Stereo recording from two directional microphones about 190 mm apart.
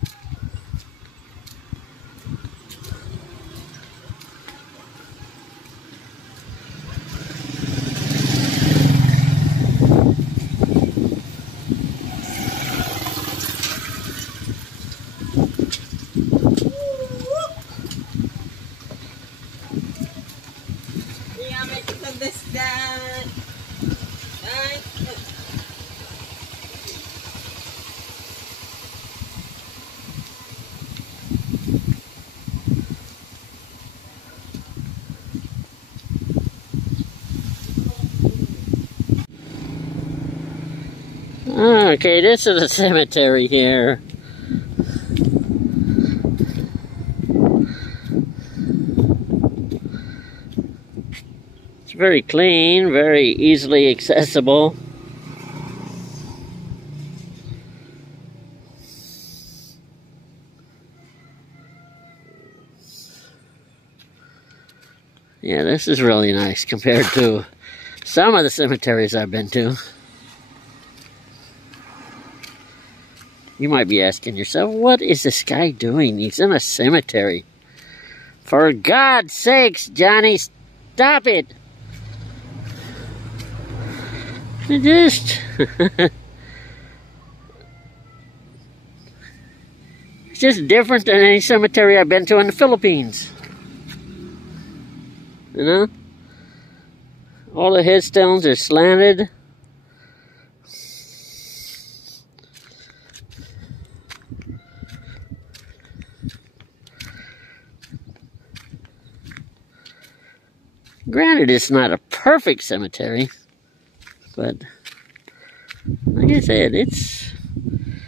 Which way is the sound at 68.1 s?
15° left (ahead or behind).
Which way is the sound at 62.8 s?
90° left.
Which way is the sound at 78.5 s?
15° left (ahead or behind).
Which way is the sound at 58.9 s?
55° left (ahead or behind).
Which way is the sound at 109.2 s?
5° right (ahead or behind).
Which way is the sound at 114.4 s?
15° left (ahead or behind).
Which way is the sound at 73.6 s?
15° left (ahead or behind).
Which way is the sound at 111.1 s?
15° left (ahead or behind).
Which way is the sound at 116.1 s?
10° left (ahead or behind).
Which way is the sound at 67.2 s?
10° left (ahead or behind).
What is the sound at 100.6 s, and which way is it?
Owl, 15° left (ahead or behind).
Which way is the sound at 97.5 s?
15° left (ahead or behind).